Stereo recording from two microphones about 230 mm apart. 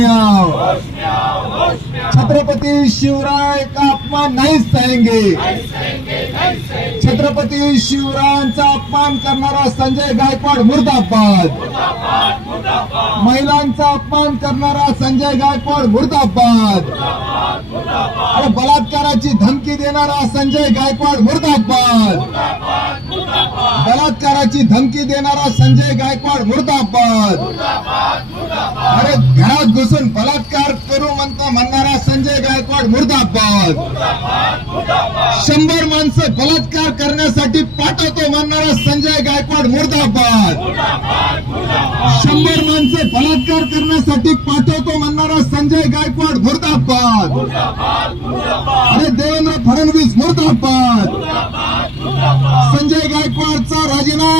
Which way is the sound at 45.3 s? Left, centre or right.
Right.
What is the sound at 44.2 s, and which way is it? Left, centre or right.
Music, right.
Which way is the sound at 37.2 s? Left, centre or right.
Right.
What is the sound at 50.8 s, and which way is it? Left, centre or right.
Music, centre.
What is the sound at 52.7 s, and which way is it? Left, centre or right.
A man's voice, right.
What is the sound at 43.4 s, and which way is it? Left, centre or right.
A man's voice, right.